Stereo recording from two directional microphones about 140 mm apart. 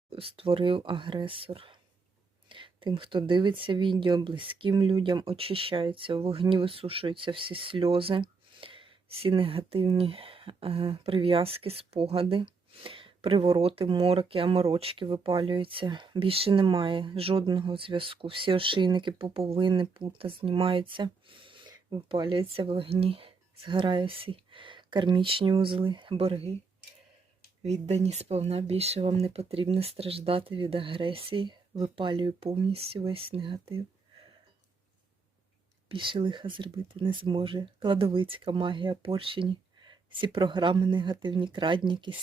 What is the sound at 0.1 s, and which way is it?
Speech, 40° right (ahead or behind).